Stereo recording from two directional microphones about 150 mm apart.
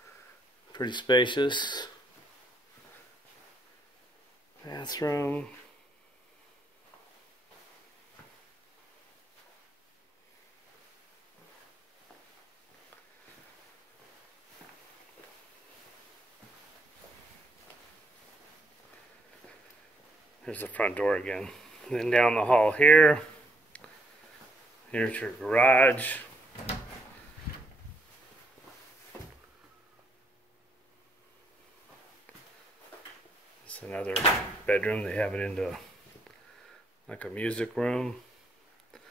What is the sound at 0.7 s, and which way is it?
Speech, 30° left (ahead or behind).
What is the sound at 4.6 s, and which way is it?
Speech, 25° left (ahead or behind).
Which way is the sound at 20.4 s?
10° left (ahead or behind).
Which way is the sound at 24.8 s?
10° left (ahead or behind).